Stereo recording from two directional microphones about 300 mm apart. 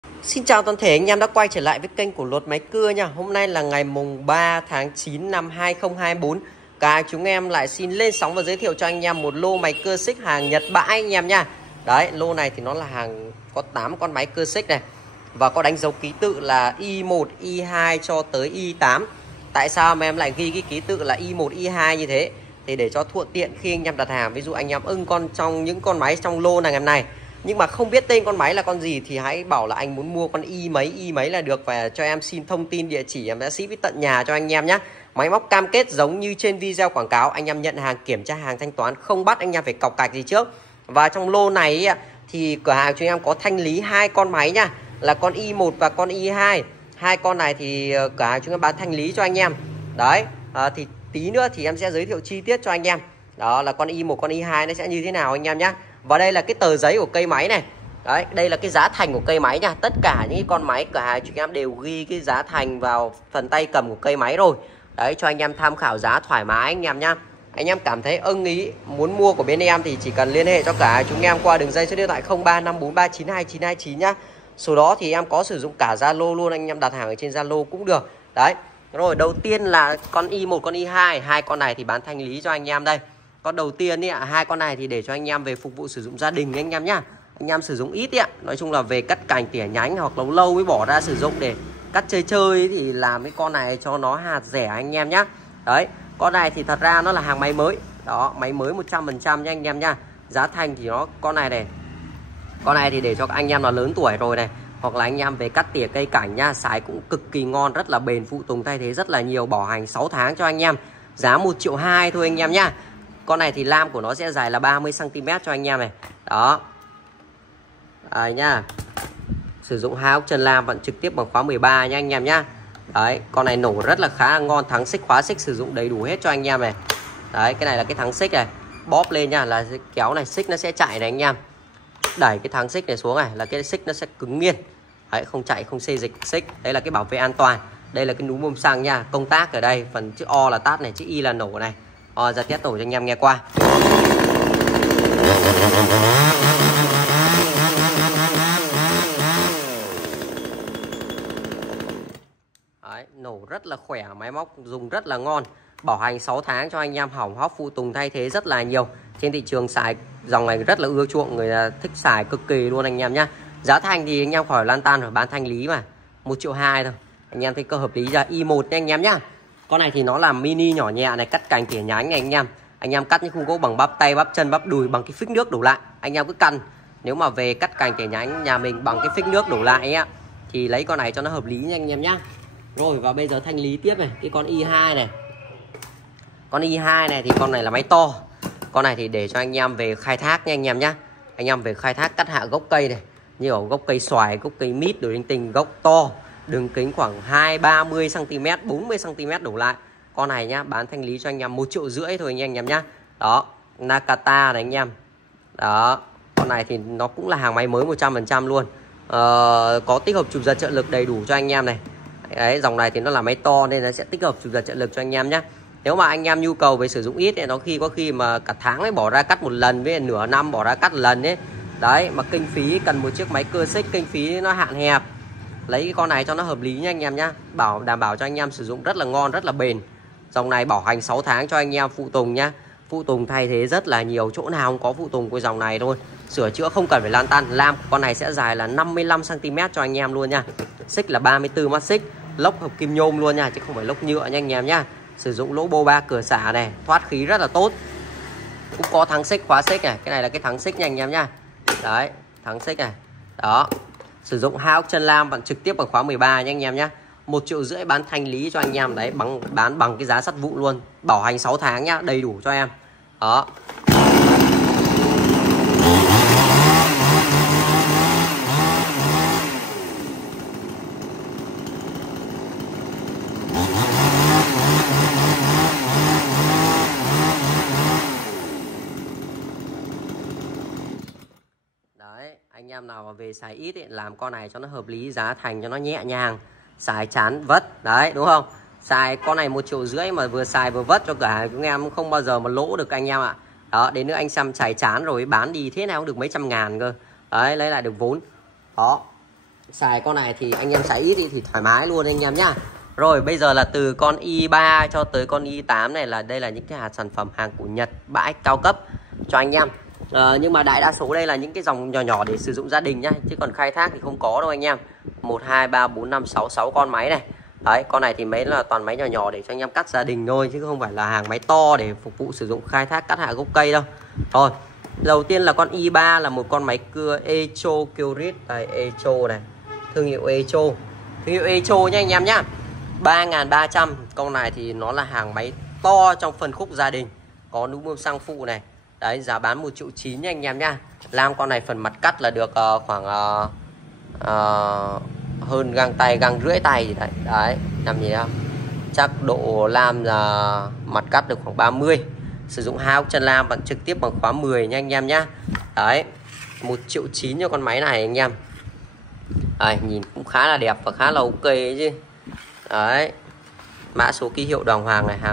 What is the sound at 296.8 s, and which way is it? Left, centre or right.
Speech, centre.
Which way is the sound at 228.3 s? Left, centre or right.
Centre.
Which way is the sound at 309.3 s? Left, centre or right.
Centre.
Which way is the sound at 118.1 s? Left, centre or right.
Centre.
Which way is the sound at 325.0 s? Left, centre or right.
Centre.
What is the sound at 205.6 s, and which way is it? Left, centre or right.
Speech, centre.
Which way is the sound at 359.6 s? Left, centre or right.
Centre.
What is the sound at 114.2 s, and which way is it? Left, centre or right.
Speech, centre.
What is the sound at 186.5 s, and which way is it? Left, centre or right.
A man's voice, centre.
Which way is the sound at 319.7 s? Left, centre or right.
Centre.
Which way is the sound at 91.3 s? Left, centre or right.
Centre.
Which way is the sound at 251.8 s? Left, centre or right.
Centre.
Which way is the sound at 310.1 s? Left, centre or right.
Centre.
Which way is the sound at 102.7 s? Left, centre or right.
Centre.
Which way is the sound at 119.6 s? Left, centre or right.
Centre.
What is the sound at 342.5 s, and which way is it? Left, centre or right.
A man's voice, centre.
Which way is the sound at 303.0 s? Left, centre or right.
Centre.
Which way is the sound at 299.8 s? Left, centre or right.
Centre.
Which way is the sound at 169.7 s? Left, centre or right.
Centre.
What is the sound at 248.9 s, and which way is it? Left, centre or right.
Speech, centre.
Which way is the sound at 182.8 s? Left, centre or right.
Right.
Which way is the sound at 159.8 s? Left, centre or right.
Centre.